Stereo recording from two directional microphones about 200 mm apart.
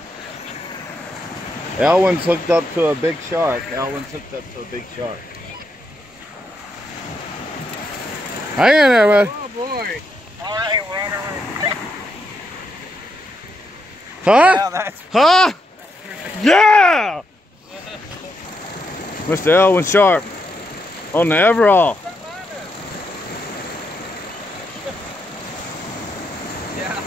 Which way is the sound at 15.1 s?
Centre (ahead or behind).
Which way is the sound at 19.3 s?
10° left (ahead or behind).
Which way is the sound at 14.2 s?
5° right (ahead or behind).